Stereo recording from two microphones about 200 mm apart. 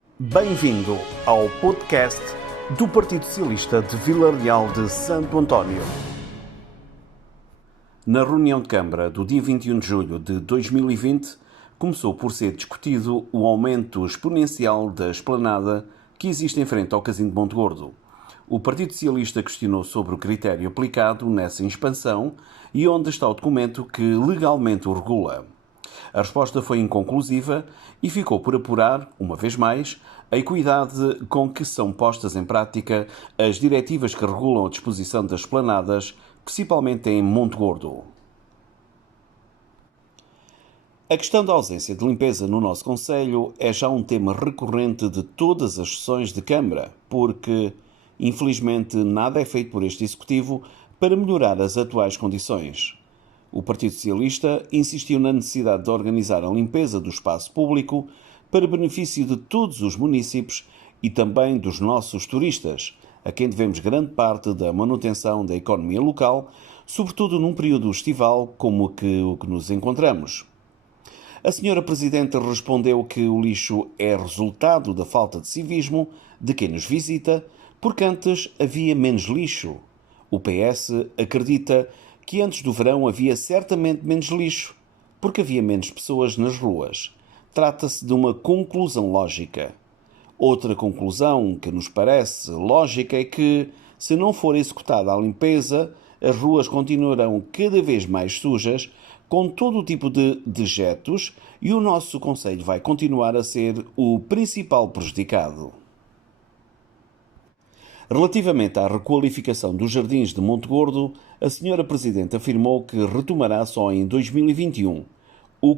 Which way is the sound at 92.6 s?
45° right (ahead or behind).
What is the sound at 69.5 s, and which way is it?
A man's voice, 40° right (ahead or behind).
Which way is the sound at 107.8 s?
35° right (ahead or behind).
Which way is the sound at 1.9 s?
20° left (ahead or behind).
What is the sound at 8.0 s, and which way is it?
Speech, 25° right (ahead or behind).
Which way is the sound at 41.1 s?
35° right (ahead or behind).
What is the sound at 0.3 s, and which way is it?
Speech, 20° left (ahead or behind).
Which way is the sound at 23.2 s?
25° right (ahead or behind).